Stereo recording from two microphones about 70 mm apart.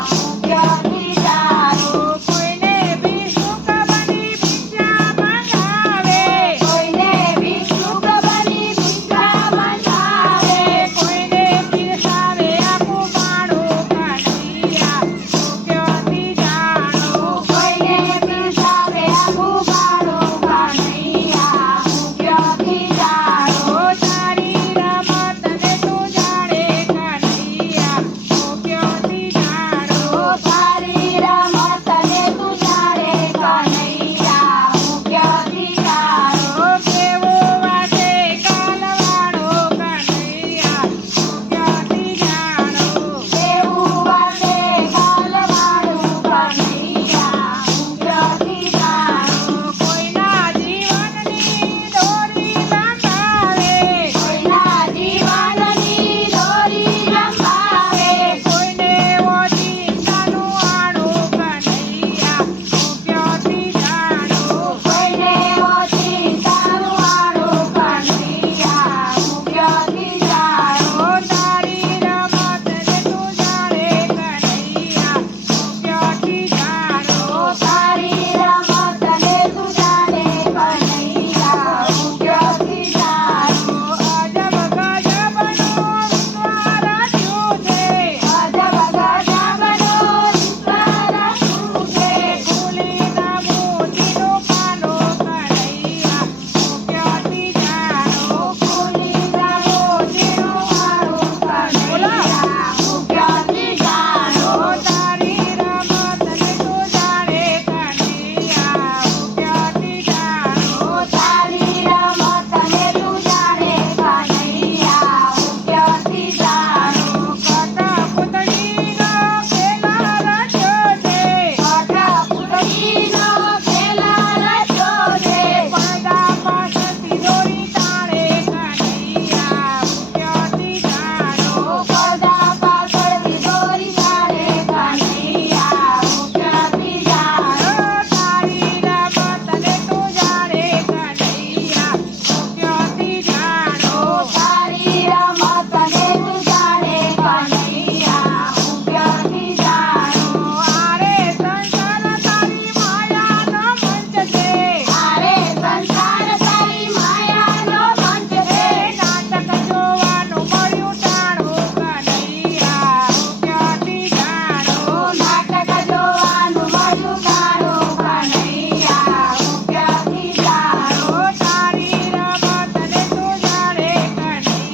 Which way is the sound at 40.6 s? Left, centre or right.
Right.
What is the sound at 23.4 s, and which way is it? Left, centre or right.
Music, right.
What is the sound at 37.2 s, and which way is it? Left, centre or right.
Music, right.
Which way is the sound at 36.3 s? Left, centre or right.
Right.